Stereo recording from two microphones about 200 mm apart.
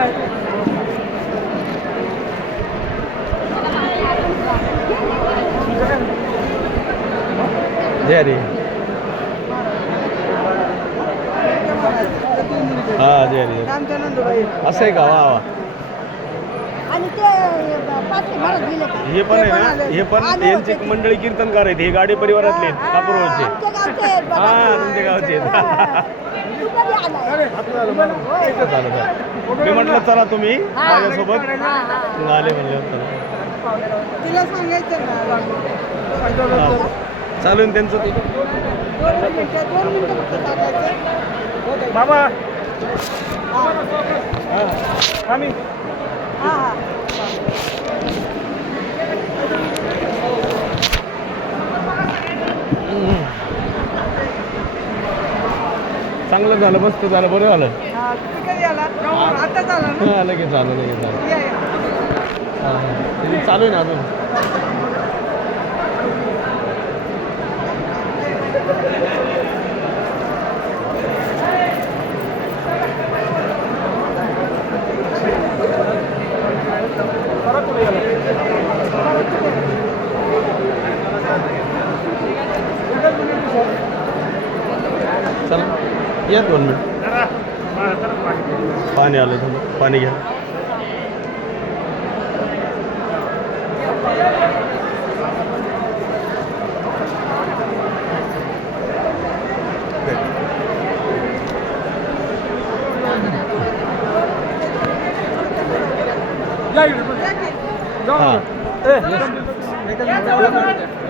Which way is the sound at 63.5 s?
35° right (ahead or behind).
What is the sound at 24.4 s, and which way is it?
Speech, 35° right (ahead or behind).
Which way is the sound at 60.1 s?
35° right (ahead or behind).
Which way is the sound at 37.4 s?
55° right (ahead or behind).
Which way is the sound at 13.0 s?
35° right (ahead or behind).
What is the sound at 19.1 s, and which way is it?
A man's voice, 40° right (ahead or behind).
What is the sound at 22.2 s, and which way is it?
Speech, 35° right (ahead or behind).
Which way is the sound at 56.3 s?
45° right (ahead or behind).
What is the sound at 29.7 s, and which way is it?
Speech, 35° right (ahead or behind).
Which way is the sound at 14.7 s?
35° right (ahead or behind).